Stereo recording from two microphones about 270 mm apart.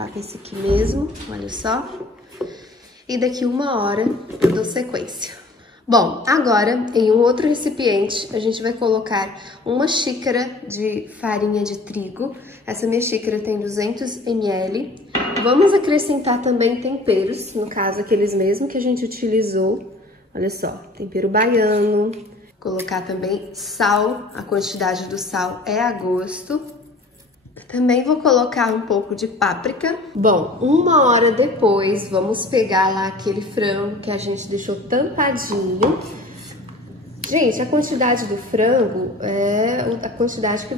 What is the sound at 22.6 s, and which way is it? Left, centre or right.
A woman's voice, centre.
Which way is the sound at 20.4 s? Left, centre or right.
Right.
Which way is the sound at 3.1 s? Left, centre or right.
Centre.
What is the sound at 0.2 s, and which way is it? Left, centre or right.
A woman's voice, right.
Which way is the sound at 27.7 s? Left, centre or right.
Centre.